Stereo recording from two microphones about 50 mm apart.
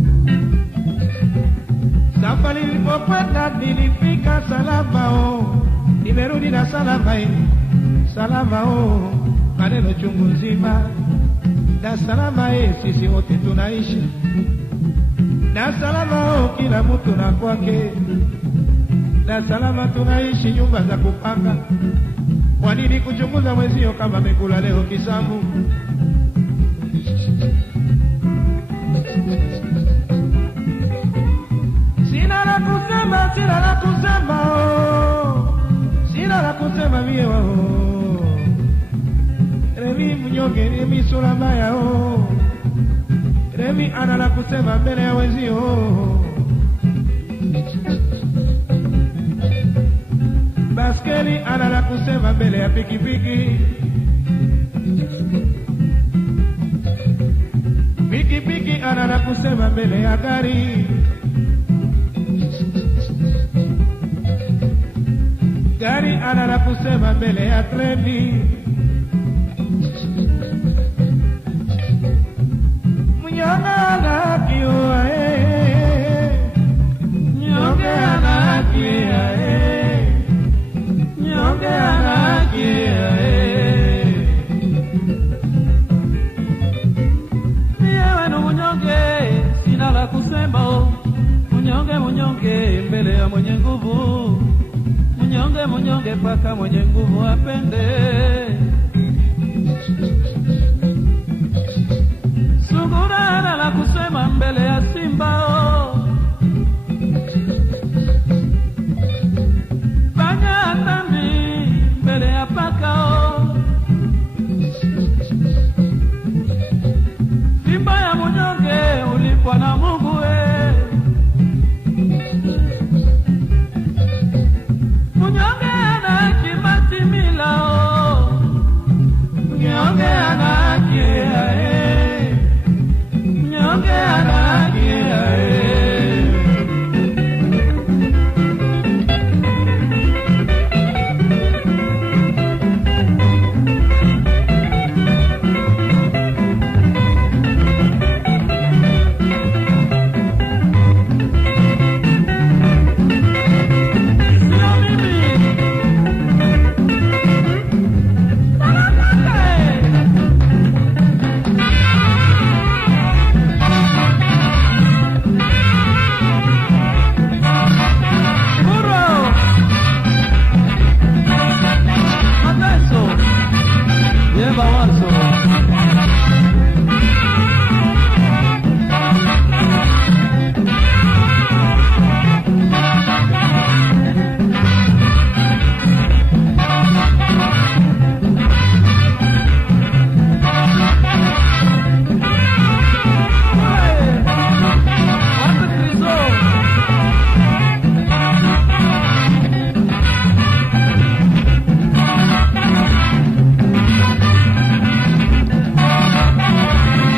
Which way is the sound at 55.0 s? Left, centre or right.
Left.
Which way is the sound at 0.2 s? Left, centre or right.
Left.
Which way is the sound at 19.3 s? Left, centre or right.
Left.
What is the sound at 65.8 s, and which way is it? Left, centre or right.
Music, left.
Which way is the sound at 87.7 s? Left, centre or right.
Left.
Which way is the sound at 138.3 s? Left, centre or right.
Left.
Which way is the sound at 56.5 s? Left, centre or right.
Left.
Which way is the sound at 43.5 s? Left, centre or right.
Left.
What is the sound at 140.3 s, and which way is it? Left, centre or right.
Music, left.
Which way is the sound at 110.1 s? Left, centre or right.
Left.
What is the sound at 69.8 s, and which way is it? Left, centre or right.
Music, left.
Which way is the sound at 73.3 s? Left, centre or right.
Left.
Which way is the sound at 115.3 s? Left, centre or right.
Left.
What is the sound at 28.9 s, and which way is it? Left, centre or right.
Music, left.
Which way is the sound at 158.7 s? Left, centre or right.
Left.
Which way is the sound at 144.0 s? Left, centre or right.
Left.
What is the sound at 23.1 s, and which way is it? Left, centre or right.
Speech, left.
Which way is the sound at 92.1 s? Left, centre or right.
Left.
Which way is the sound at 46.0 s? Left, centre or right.
Left.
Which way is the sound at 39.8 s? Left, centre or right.
Left.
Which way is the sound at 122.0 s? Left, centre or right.
Left.